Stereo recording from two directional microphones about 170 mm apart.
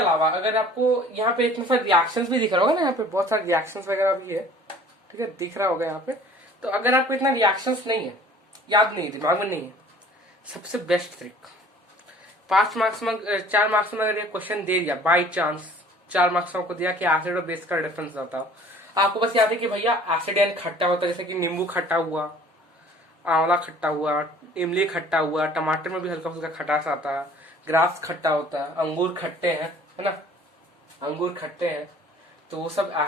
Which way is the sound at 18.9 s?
25° right (ahead or behind).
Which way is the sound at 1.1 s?
30° right (ahead or behind).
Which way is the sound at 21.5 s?
10° right (ahead or behind).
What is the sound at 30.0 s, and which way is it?
Speech, 35° right (ahead or behind).